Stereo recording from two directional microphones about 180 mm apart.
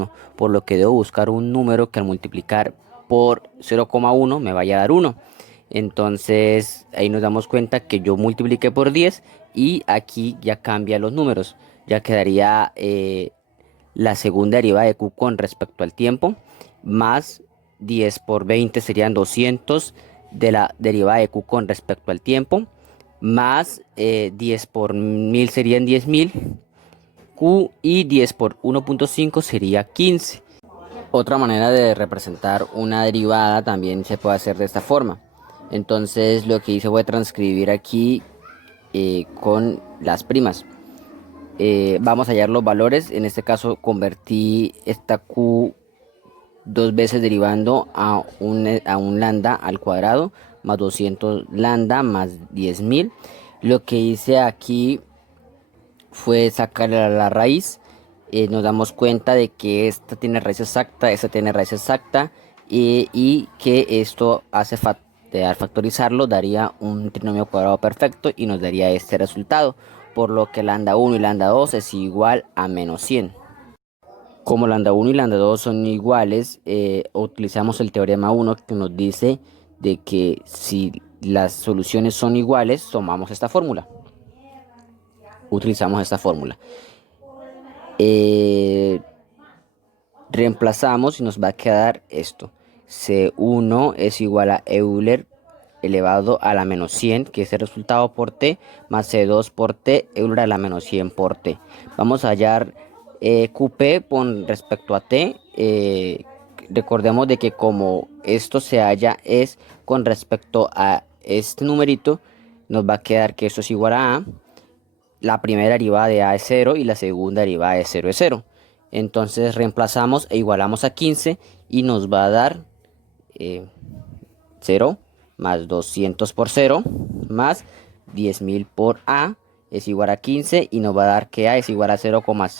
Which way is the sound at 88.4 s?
40° right (ahead or behind).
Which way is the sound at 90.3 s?
35° right (ahead or behind).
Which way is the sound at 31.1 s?
30° right (ahead or behind).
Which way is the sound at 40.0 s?
40° right (ahead or behind).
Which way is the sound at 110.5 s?
30° right (ahead or behind).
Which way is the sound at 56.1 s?
30° right (ahead or behind).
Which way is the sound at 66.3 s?
35° right (ahead or behind).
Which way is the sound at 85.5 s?
30° right (ahead or behind).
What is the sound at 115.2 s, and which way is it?
Speech, 45° right (ahead or behind).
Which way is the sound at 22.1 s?
50° right (ahead or behind).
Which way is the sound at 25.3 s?
50° right (ahead or behind).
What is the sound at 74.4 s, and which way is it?
Speech, 35° right (ahead or behind).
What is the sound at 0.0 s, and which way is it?
Speech, 50° right (ahead or behind).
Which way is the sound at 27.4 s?
40° right (ahead or behind).